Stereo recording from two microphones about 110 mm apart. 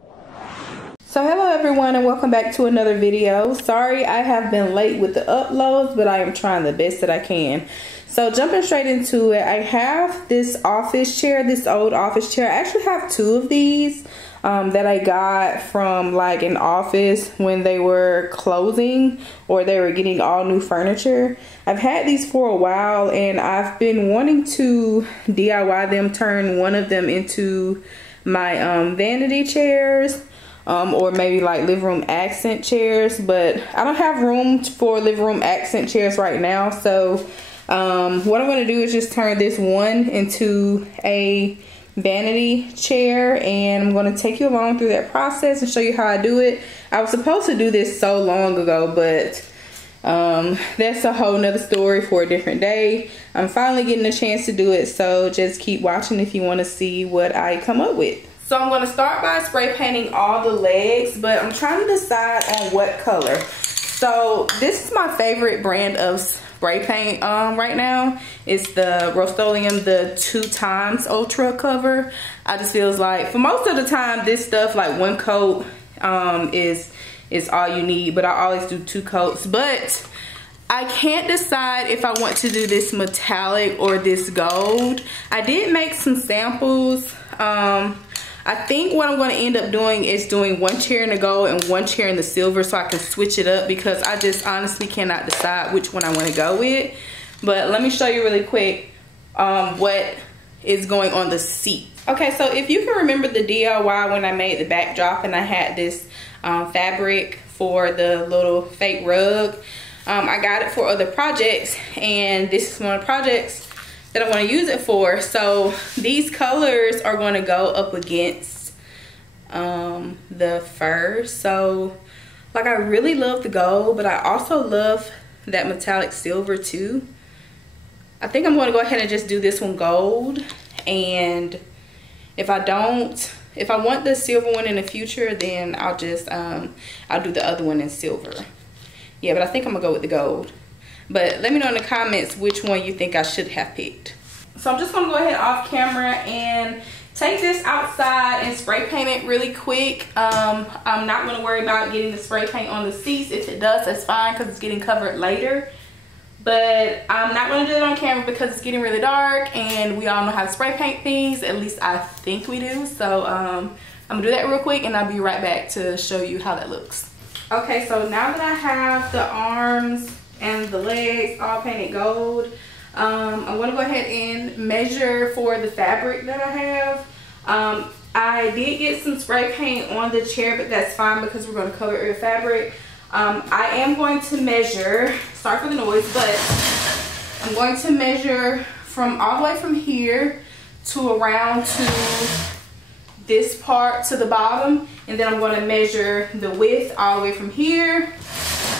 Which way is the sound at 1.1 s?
20° left (ahead or behind).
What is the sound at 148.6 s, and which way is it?
A woman's voice, 10° left (ahead or behind).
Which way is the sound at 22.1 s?
5° left (ahead or behind).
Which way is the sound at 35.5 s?
Centre (ahead or behind).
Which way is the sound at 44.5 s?
10° left (ahead or behind).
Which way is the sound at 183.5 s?
5° left (ahead or behind).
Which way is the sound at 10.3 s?
15° left (ahead or behind).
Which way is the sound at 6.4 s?
30° left (ahead or behind).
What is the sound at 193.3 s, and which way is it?
Speech, 10° left (ahead or behind).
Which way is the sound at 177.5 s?
5° left (ahead or behind).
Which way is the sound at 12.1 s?
25° left (ahead or behind).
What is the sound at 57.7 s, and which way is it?
A woman's voice, 5° left (ahead or behind).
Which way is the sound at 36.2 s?
15° left (ahead or behind).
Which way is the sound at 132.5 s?
5° left (ahead or behind).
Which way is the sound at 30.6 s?
5° left (ahead or behind).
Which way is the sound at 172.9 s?
10° left (ahead or behind).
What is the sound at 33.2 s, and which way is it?
Speech, 5° left (ahead or behind).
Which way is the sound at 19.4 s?
15° left (ahead or behind).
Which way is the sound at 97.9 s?
5° left (ahead or behind).